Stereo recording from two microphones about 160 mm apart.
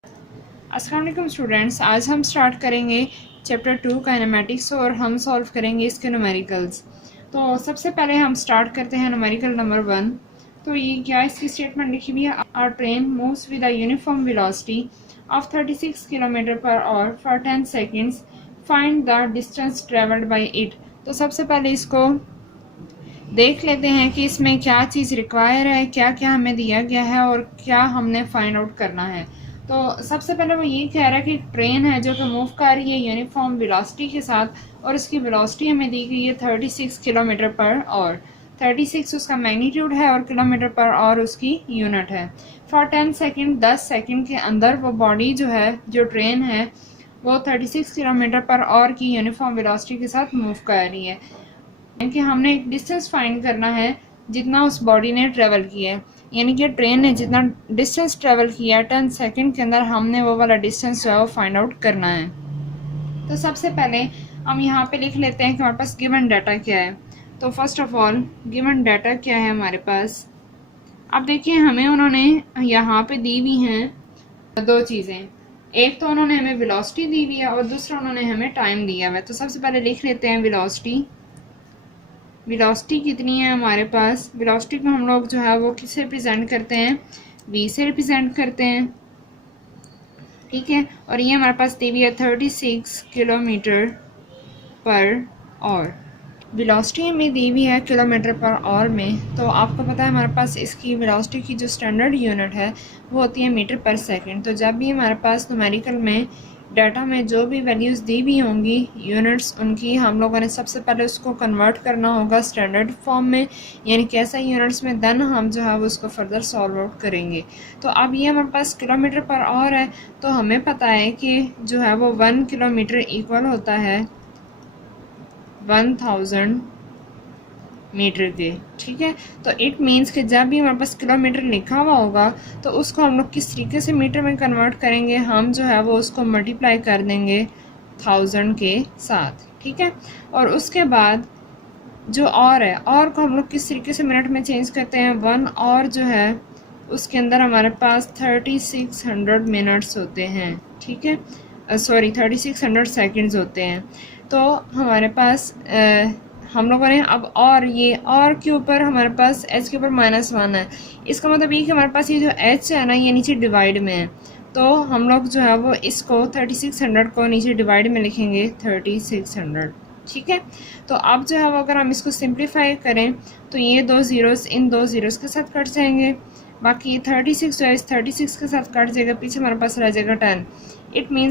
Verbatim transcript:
अस्सलाम वालेकुम स्टूडेंट्स, आज हम स्टार्ट करेंगे चैप्टर टू काइनेमेटिक्स और हम सॉल्व करेंगे इसके न्यूमेरिकल्स। तो सबसे पहले हम स्टार्ट करते हैं न्यूमेरिकल नंबर वन। तो ये क्या इसकी स्टेटमेंट लिखी हुई है, our train moves with a uniform velocity of thirty six kilometre per hour for ten seconds, find the distance travelled by it. तो सबसे पहले इसको देख लेते हैं कि इसमें क्या चीज़ रिक्वायर है, क्या क्या हमें दिया गया है और क्या हमने फाइंड आउट करना है। तो सबसे पहले वो ये कह रहा है कि ट्रेन है जो कि मूव कर रही है यूनिफॉर्म वेलोसिटी के साथ और उसकी वेलोसिटी हमें दी गई है thirty six kilometre per hour. Thirty six उसका मैग्नीट्यूड है और किलोमीटर पर आवर उसकी यूनिट है। फॉर टेन सेकेंड दस सेकेंड के अंदर वो बॉडी जो है, जो ट्रेन है, वो thirty six kilometre per hour की यूनिफॉर्म वेलोसिटी के साथ मूव कर रही है। यानी कि हमने एक डिस्टेंस फाइंड करना है जितना उस बॉडी ने ट्रेवल किया है, यानी कि ट्रेन ने जितना डिस्टेंस ट्रेवल किया है टेन सेकंड के अंदर, हमने वो वाला डिस्टेंस जो है वो फाइंड आउट करना है। तो सबसे पहले हम यहाँ पे लिख लेते हैं कि हमारे पास गिवन डाटा क्या है। तो first of all given data क्या है हमारे पास। अब देखिए हमें उन्होंने यहाँ पे दी हुई हैं दो चीज़ें, एक तो उन्होंने हमें वेलोसिटी दी हुई है और दूसरा उन्होंने हमें टाइम दिया हुआ है। तो सबसे पहले लिख लेते हैं वेलोसिटी। वेलोसिटी कितनी है हमारे पास, वेलोसिटी को हम लोग जो है वो किससे रिप्रेजेंट करते हैं, v से रिप्रेजेंट करते हैं, ठीक है। और ये हमारे पास दी हुई है thirty six kilometre per hour. Velocity हमें दी हुई है किलोमीटर पर आवर में। तो आपको पता है हमारे पास इसकी वेलोसिटी की जो स्टैंडर्ड यूनिट है वो होती है मीटर पर सेकेंड। तो जब भी हमारे पास न्यूमेरिकल में डाटा में जो भी वैल्यूज़ दी हुई होंगी यूनिट्स उनकी, हम लोगों ने सबसे पहले उसको कन्वर्ट करना होगा स्टैंडर्ड फॉर्म में, यानी कि ऐसा यूनिट्स में, देन हम जो है वो उसको फर्दर सॉल्व आउट करेंगे। तो अब ये हमारे पास किलोमीटर पर आवर है, तो हमें पता है कि जो है वो वन किलोमीटर इक्वल होता है वन थाउजेंड मीटर के, ठीक है। तो इट मीन्स कि जब भी हमारे पास किलोमीटर लिखा हुआ होगा तो उसको हम लोग किस तरीके से मीटर में कन्वर्ट करेंगे, हम जो है वो उसको मल्टीप्लाई कर देंगे थाउजेंड के साथ, ठीक है। और उसके बाद जो और है, और को हम लोग किस तरीके से मिनट में चेंज करते हैं, वन और जो है उसके अंदर हमारे पास थर्टी सिक्स हंड्रेड मिनट्स होते हैं, ठीक है, sorry thirty six hundred seconds होते हैं। तो हमारे पास आ, हम लोगों ने अब और ये और के ऊपर हमारे पास एच के ऊपर माइनस वन है, इसका मतलब ये कि हमारे पास ये जो एच है ना ये नीचे डिवाइड में है। तो हम लोग जो है वो इसको थर्टी सिक्स हंड्रेड को नीचे डिवाइड में लिखेंगे थर्टी सिक्स हंड्रेड, ठीक है। तो अब जो है वो अगर हम इसको सिंप्लीफाई करें तो ये दो ज़ीरोस इन दो ज़ीरोस के साथ कट जाएंगे, बाकी थर्टी सिक्स जो है इस थर्टी सिक्स के साथ कट जाएगा, पीछे हमारे पास रह जाएगा टेन। It means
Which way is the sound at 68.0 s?
55° left (ahead or behind).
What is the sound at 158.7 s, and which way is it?
A woman's voice, 60° left (ahead or behind).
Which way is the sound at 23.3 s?
35° left (ahead or behind).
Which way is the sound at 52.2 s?
45° left (ahead or behind).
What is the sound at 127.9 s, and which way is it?
A woman's voice, 55° left (ahead or behind).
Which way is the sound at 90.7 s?
60° left (ahead or behind).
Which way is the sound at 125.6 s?
60° left (ahead or behind).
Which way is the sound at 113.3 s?
45° left (ahead or behind).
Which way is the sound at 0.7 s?
45° left (ahead or behind).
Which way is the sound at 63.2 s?
50° left (ahead or behind).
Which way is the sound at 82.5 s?
60° left (ahead or behind).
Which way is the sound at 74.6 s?
50° left (ahead or behind).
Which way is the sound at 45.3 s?
45° left (ahead or behind).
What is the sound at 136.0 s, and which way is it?
A woman's voice, 60° left (ahead or behind).